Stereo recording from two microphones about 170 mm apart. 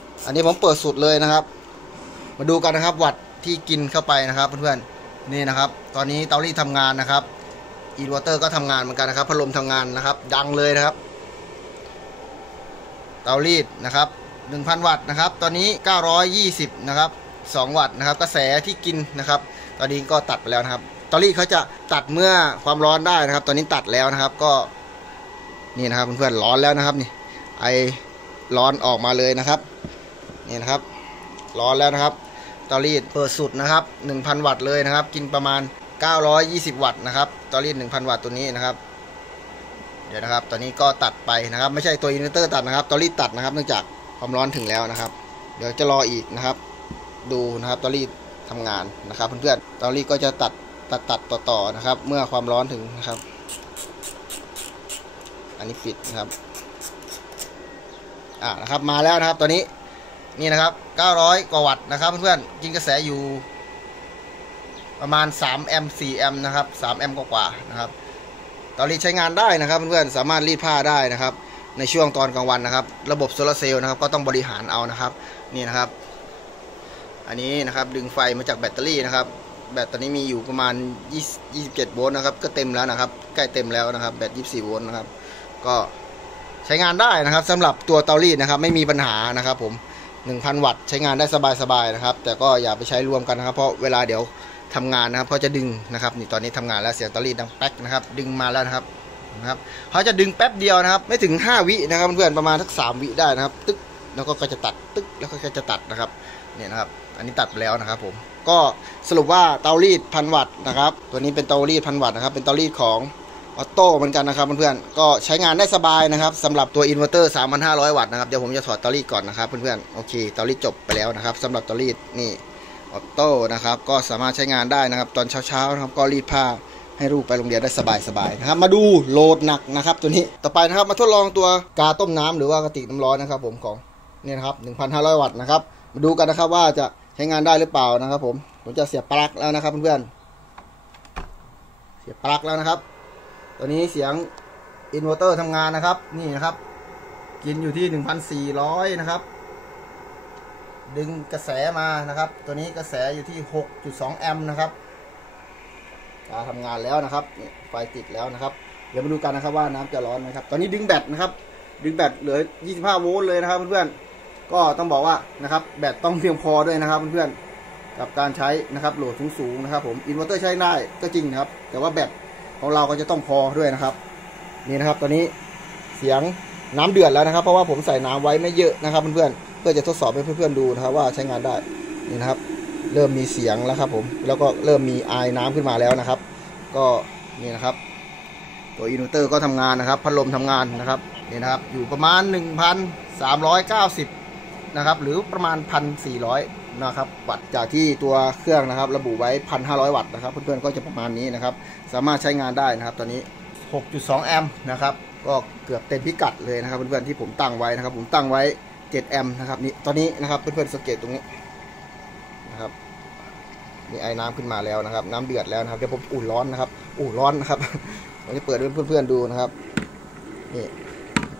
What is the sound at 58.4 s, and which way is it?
Speech, 5° right (ahead or behind).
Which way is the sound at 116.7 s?
5° right (ahead or behind).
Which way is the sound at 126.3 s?
35° right (ahead or behind).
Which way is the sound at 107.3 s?
5° right (ahead or behind).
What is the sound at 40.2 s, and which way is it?
Speech, 5° right (ahead or behind).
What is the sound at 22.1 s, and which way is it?
Speech, 10° right (ahead or behind).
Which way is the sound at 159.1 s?
15° right (ahead or behind).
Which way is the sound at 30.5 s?
15° right (ahead or behind).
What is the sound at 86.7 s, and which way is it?
A man's voice, 5° right (ahead or behind).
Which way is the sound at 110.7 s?
15° right (ahead or behind).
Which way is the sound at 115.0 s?
25° right (ahead or behind).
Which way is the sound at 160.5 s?
20° right (ahead or behind).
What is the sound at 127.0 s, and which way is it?
A man's voice, 30° right (ahead or behind).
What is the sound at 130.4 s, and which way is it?
Speech, 5° right (ahead or behind).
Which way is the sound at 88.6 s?
10° right (ahead or behind).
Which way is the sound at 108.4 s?
15° right (ahead or behind).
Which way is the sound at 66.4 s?
Centre (ahead or behind).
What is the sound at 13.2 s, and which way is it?
A man's voice, 5° right (ahead or behind).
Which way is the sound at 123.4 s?
10° right (ahead or behind).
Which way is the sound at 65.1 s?
Centre (ahead or behind).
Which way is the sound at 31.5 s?
5° right (ahead or behind).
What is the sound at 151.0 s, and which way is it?
A man's voice, centre (ahead or behind).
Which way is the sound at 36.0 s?
15° right (ahead or behind).